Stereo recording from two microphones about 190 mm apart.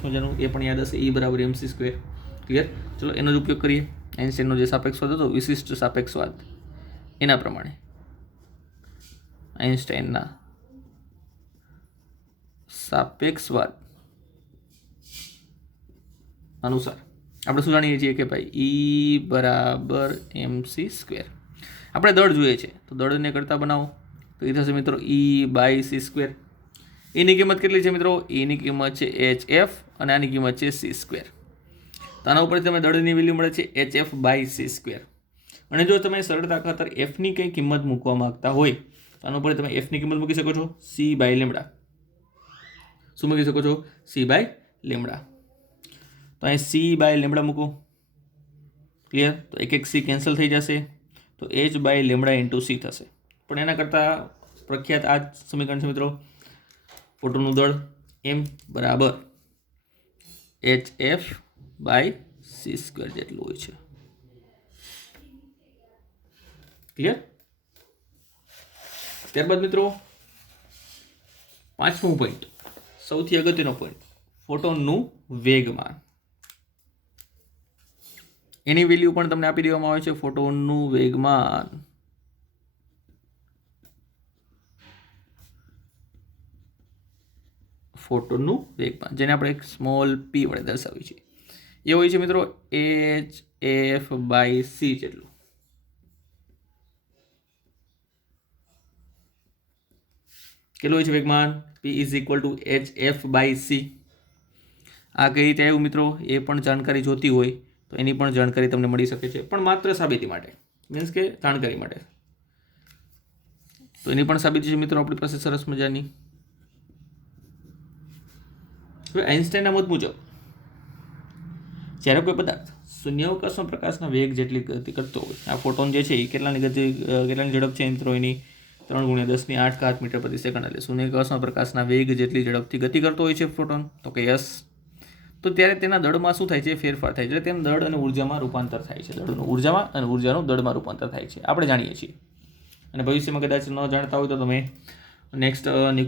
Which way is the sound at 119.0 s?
55° left (ahead or behind).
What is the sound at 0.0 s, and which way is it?
Speech, 45° left (ahead or behind).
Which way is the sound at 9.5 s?
60° left (ahead or behind).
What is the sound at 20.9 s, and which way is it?
Speech, 60° left (ahead or behind).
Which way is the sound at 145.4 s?
55° left (ahead or behind).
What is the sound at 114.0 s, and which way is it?
Speech, 60° left (ahead or behind).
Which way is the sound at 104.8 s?
60° left (ahead or behind).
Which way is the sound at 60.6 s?
60° left (ahead or behind).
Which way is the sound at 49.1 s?
40° left (ahead or behind).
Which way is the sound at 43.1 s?
55° left (ahead or behind).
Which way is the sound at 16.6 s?
60° left (ahead or behind).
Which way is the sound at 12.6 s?
60° left (ahead or behind).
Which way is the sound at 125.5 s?
40° left (ahead or behind).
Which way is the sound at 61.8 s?
60° left (ahead or behind).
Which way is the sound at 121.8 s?
40° left (ahead or behind).